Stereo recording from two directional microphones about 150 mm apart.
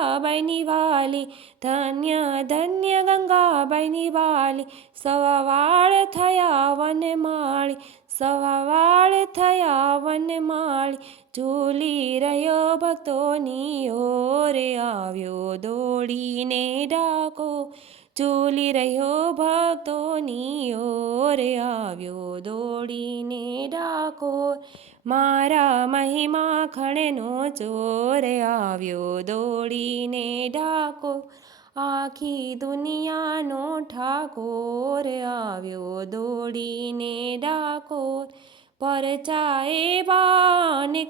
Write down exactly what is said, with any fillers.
गंगाबाईनी वाली, धन्य धन्य गंगाबाईनी वाली। सवा वाळ थया वनमाळी, सवा वाळ थया वनमाळी। ઝૂલી રહ્યો ભક્તોની ઓરે, આવ્યો દોડીને ડાકો। ઝૂલી રહ્યો ભક્તોની ઓરે, આવ્યો દોડીને ડાકોર। મારા મહિમા ખણનો ચોર, આવ્યો દોડીને ડાકોર। આખી દુનિયાનો ઠાકોર, આવ્યો દોડીને ડાકોર। પરચાએ બાને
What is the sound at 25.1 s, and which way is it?
Music, 55° right (ahead or behind).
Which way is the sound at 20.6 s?
45° right (ahead or behind).